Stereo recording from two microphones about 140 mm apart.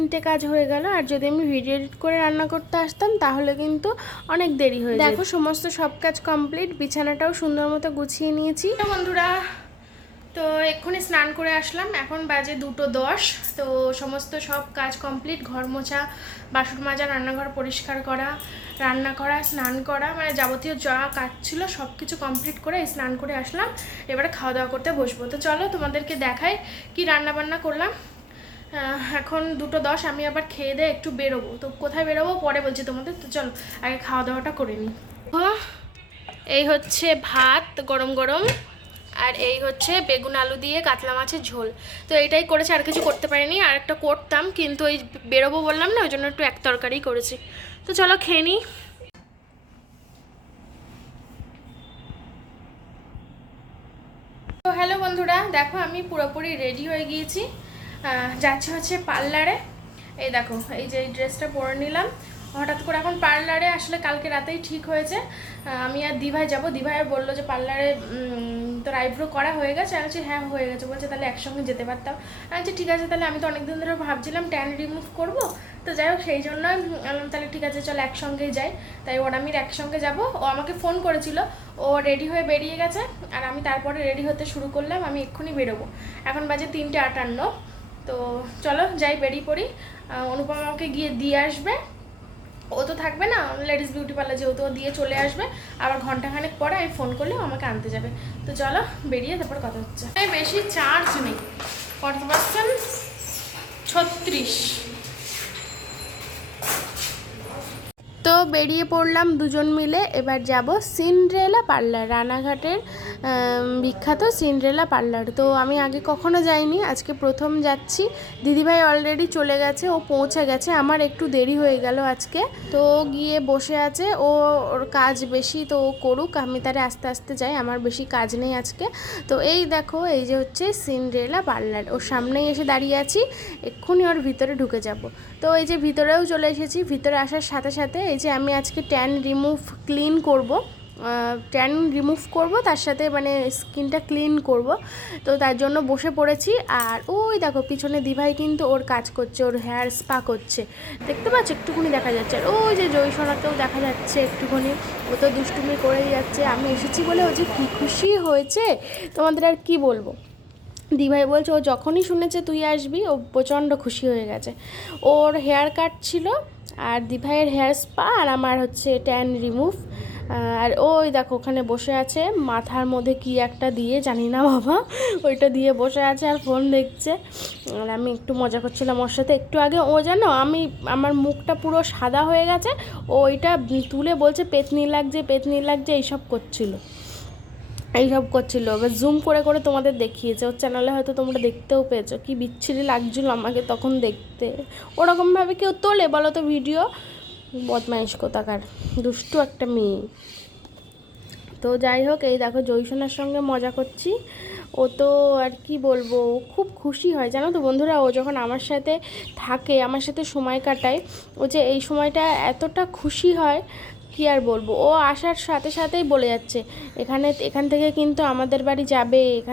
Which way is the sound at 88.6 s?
5° right (ahead or behind).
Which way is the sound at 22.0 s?
5° right (ahead or behind).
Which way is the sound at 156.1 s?
15° left (ahead or behind).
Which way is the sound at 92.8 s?
10° right (ahead or behind).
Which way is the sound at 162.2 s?
5° left (ahead or behind).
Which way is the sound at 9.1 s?
5° right (ahead or behind).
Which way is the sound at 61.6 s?
10° right (ahead or behind).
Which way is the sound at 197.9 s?
20° left (ahead or behind).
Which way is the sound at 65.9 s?
5° right (ahead or behind).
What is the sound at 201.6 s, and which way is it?
A woman's voice, 15° left (ahead or behind).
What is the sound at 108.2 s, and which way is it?
A woman's voice, 30° left (ahead or behind).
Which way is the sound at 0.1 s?
15° left (ahead or behind).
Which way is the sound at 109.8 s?
25° left (ahead or behind).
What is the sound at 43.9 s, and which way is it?
A woman's voice, 5° right (ahead or behind).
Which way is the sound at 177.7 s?
20° left (ahead or behind).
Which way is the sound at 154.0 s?
15° left (ahead or behind).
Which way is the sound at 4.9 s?
30° left (ahead or behind).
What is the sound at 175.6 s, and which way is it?
A woman's voice, 10° left (ahead or behind).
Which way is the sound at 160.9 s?
5° right (ahead or behind).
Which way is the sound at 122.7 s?
30° left (ahead or behind).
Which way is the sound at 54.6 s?
Centre (ahead or behind).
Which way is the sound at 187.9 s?
10° left (ahead or behind).